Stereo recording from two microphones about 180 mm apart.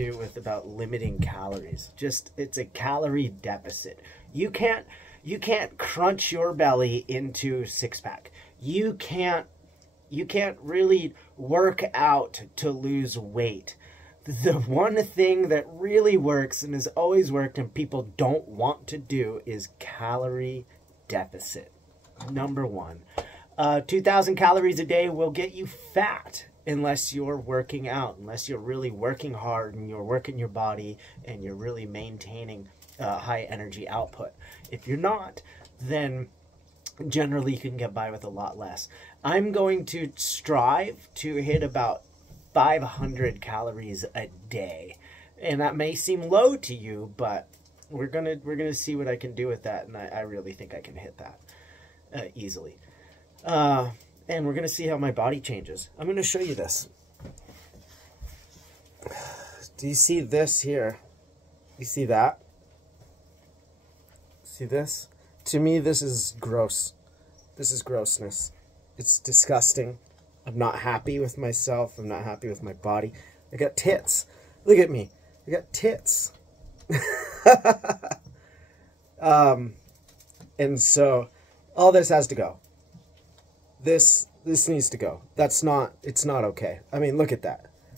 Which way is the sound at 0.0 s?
10° right (ahead or behind).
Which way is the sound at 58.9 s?
15° right (ahead or behind).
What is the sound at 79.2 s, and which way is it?
Speech, centre (ahead or behind).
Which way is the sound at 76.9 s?
Centre (ahead or behind).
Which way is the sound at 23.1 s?
5° right (ahead or behind).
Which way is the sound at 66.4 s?
Centre (ahead or behind).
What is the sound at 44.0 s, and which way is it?
Speech, 10° right (ahead or behind).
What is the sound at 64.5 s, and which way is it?
Speech, 5° left (ahead or behind).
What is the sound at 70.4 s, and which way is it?
Speech, 5° left (ahead or behind).